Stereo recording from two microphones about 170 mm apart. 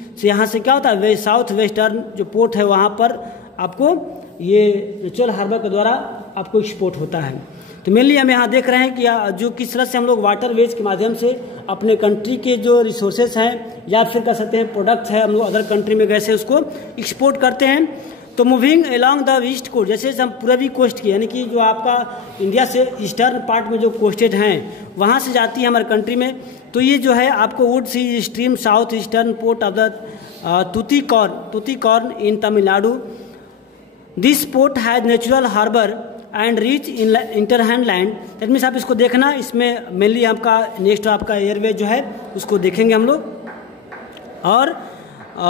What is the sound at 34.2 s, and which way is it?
A man's voice, 65° left (ahead or behind).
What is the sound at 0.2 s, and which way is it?
A man's voice, 55° left (ahead or behind).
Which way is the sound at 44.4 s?
70° left (ahead or behind).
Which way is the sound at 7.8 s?
60° left (ahead or behind).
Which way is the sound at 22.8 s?
45° left (ahead or behind).